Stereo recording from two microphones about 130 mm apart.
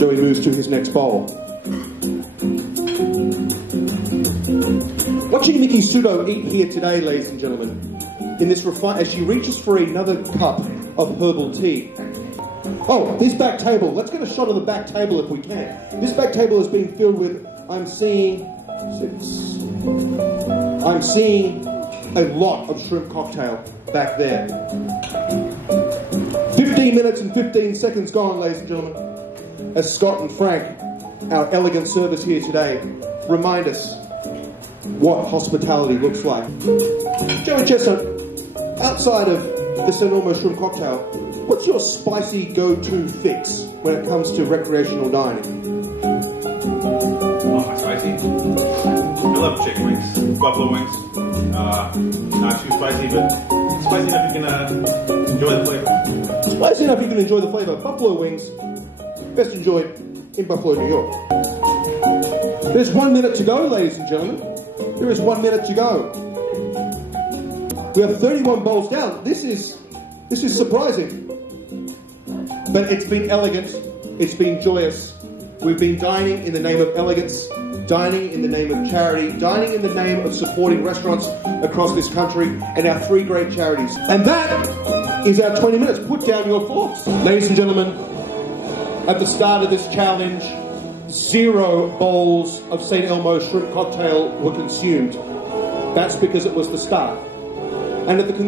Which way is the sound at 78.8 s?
15° right (ahead or behind).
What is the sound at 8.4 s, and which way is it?
Speech, 15° right (ahead or behind).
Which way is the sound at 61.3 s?
15° right (ahead or behind).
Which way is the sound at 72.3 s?
15° right (ahead or behind).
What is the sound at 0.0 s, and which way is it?
Speech, 15° right (ahead or behind).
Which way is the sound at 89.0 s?
15° right (ahead or behind).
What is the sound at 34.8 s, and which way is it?
Speech, 15° right (ahead or behind).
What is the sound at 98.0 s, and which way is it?
A man's voice, 15° right (ahead or behind).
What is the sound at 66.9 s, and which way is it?
Music, 15° right (ahead or behind).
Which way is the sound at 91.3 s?
15° right (ahead or behind).